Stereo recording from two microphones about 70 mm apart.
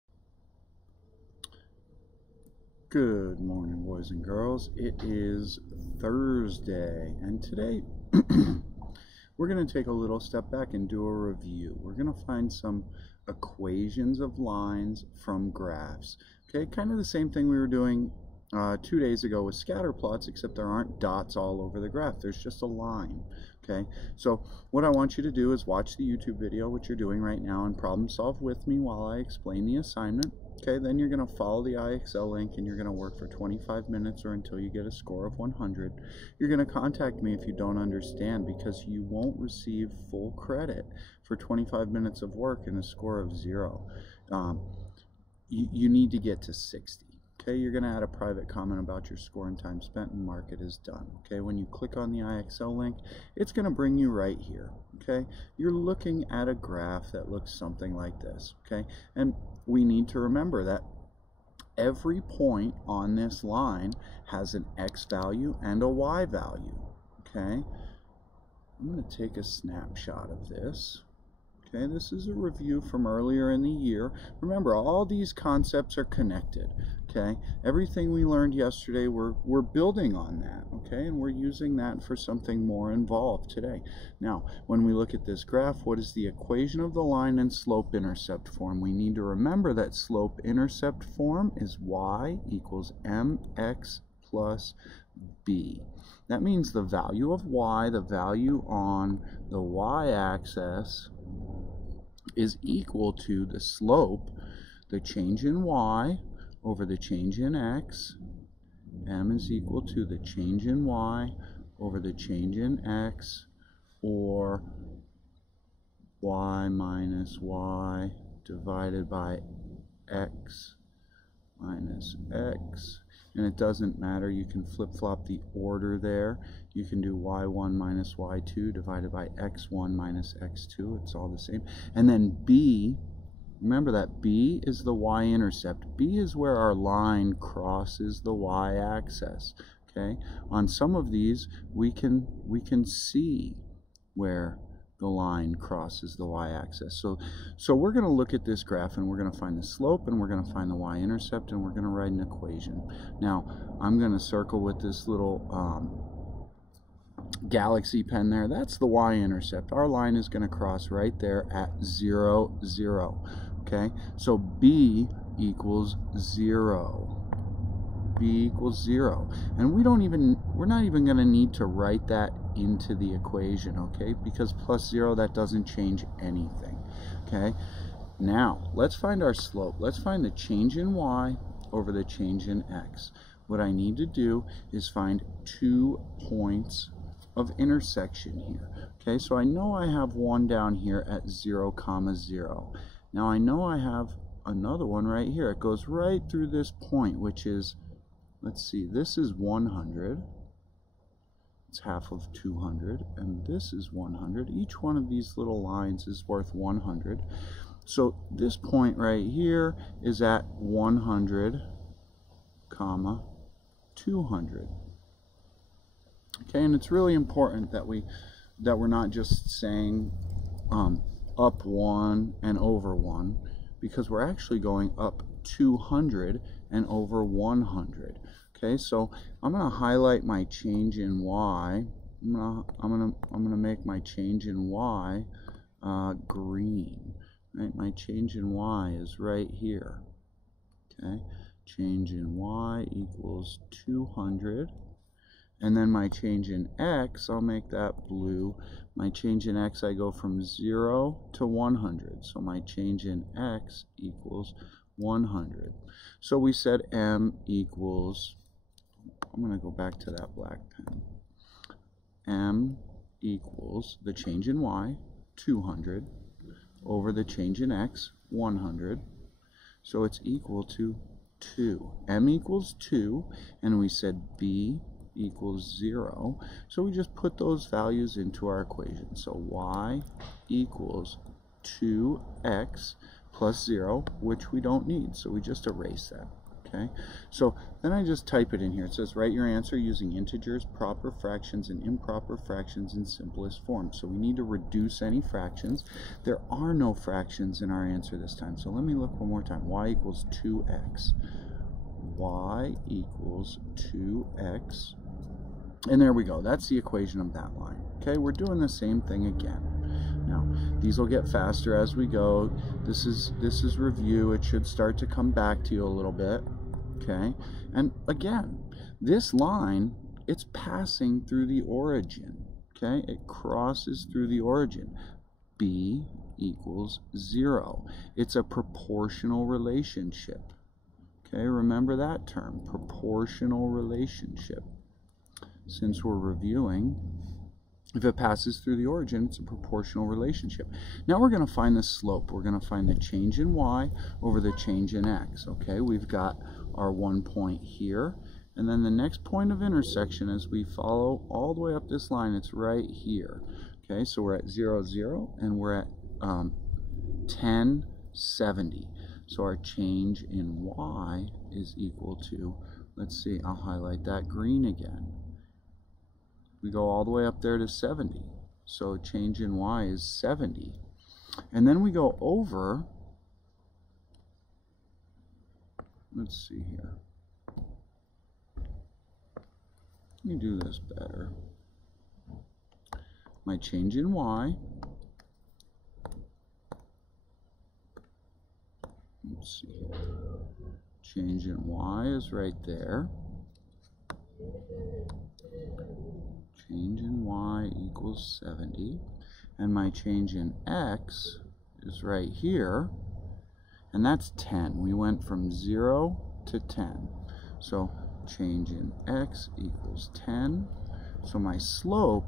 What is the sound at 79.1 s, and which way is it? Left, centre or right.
Speech, left.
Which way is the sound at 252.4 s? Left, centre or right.
Centre.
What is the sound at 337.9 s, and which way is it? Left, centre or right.
Speech, centre.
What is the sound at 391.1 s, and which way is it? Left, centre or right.
Speech, centre.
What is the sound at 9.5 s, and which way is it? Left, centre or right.
Speech, left.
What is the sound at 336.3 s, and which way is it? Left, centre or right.
Speech, left.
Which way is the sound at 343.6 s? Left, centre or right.
Centre.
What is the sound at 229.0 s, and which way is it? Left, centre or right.
Speech, centre.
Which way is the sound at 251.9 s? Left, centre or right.
Centre.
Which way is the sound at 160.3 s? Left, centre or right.
Centre.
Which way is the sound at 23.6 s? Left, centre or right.
Centre.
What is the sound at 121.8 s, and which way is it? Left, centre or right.
Speech, centre.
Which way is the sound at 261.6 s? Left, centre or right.
Centre.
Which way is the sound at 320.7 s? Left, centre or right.
Centre.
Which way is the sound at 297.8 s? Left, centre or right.
Centre.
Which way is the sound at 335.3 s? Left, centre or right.
Centre.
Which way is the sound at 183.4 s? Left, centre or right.
Centre.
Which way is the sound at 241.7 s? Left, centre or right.
Centre.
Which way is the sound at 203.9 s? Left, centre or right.
Left.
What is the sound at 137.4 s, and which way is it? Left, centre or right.
Speech, left.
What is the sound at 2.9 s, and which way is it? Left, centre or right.
Speech, left.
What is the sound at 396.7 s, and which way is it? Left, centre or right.
Speech, centre.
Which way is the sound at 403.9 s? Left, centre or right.
Centre.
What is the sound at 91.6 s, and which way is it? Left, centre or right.
Speech, left.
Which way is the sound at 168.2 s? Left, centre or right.
Centre.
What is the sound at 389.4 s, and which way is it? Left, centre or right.
Speech, centre.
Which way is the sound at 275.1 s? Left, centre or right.
Centre.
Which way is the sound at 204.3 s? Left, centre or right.
Centre.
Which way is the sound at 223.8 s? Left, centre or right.
Centre.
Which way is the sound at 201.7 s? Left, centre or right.
Centre.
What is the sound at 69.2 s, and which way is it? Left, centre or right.
Speech, left.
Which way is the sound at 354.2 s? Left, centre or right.
Left.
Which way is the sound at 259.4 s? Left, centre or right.
Left.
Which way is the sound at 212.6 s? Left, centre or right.
Left.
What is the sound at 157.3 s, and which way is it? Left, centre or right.
Speech, centre.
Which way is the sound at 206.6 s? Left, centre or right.
Left.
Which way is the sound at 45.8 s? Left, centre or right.
Left.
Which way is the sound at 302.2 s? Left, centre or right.
Left.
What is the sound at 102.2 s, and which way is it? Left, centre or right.
Speech, centre.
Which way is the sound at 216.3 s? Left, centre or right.
Centre.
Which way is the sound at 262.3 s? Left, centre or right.
Centre.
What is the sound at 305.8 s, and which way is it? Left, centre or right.
A man's voice, left.